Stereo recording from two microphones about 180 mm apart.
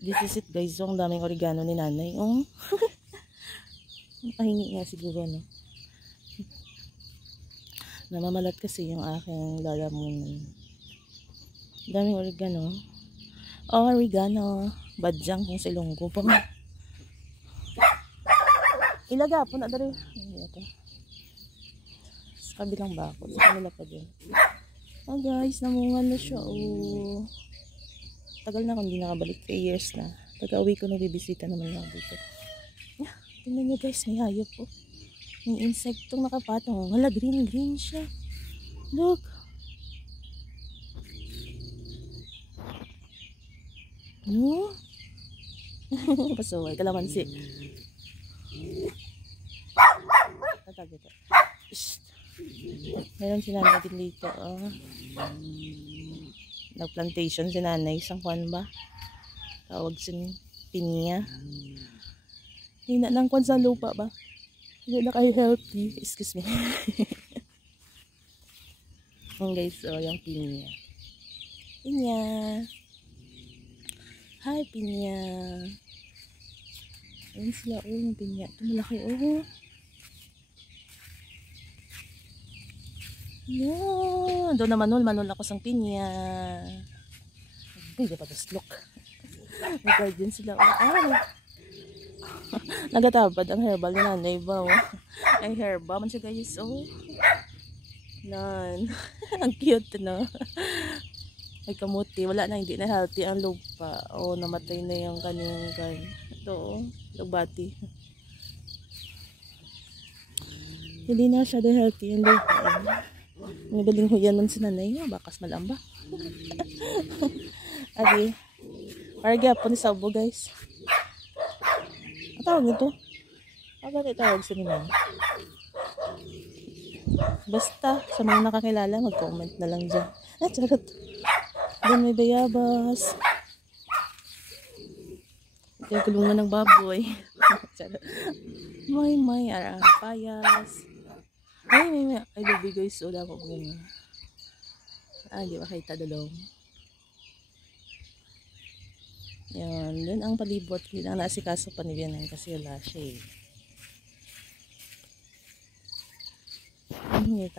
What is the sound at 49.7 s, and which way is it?
Dog, 15° left (ahead or behind).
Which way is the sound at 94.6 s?
65° right (ahead or behind).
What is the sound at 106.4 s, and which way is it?
Speech, 50° left (ahead or behind).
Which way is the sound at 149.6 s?
10° left (ahead or behind).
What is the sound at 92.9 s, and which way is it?
Speech, 35° right (ahead or behind).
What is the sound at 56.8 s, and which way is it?
Speech, 10° right (ahead or behind).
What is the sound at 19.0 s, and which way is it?
Speech, 15° right (ahead or behind).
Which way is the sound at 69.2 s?
Centre (ahead or behind).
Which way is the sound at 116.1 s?
30° right (ahead or behind).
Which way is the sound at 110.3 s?
30° right (ahead or behind).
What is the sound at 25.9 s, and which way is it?
Bird, 5° left (ahead or behind).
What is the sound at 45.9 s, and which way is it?
Speech, 15° left (ahead or behind).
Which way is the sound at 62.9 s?
10° right (ahead or behind).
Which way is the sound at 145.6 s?
15° left (ahead or behind).